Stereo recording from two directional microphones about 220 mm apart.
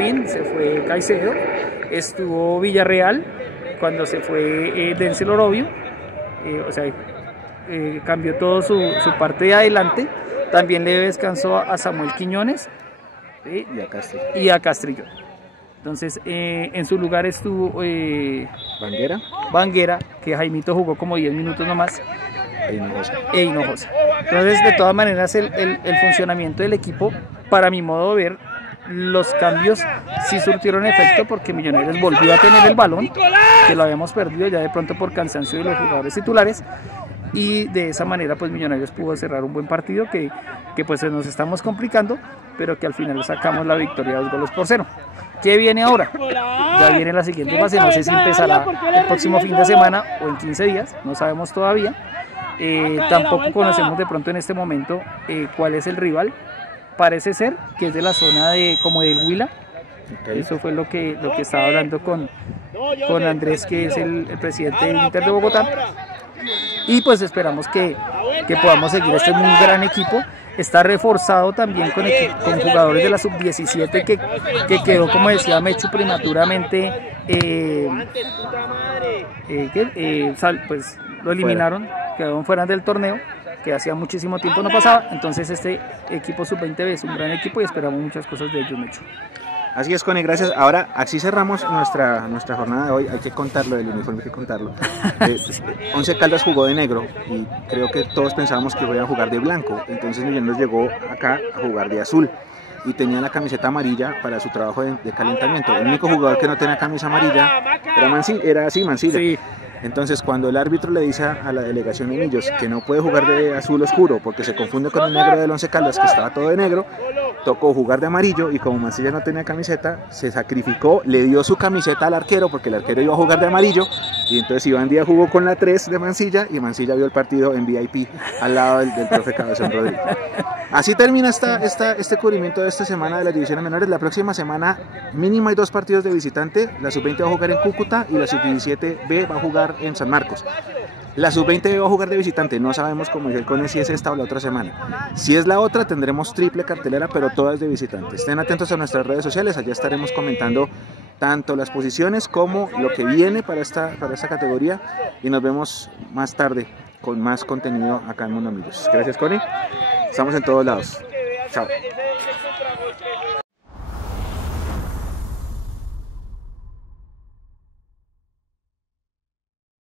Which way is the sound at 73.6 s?
50° left (ahead or behind).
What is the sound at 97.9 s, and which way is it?
Speech, 15° right (ahead or behind).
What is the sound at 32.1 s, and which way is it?
Speech, 50° left (ahead or behind).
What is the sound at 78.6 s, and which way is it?
Speech, 40° left (ahead or behind).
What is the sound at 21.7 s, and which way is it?
Speech, 50° left (ahead or behind).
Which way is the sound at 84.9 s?
10° left (ahead or behind).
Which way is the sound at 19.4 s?
15° left (ahead or behind).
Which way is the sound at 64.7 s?
40° left (ahead or behind).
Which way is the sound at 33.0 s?
45° left (ahead or behind).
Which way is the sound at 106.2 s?
15° right (ahead or behind).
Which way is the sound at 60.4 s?
10° left (ahead or behind).